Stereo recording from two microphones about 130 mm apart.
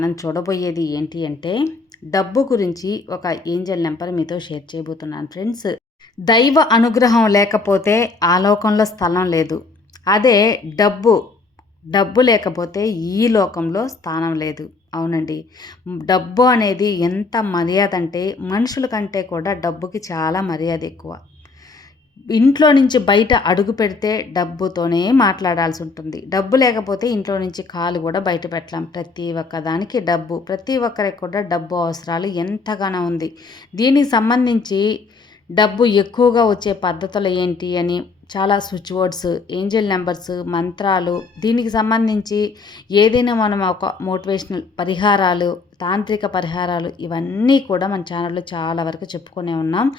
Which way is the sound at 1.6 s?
25° left (ahead or behind).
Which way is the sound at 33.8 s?
30° left (ahead or behind).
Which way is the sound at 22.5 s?
35° left (ahead or behind).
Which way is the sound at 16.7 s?
30° left (ahead or behind).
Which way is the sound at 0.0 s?
25° left (ahead or behind).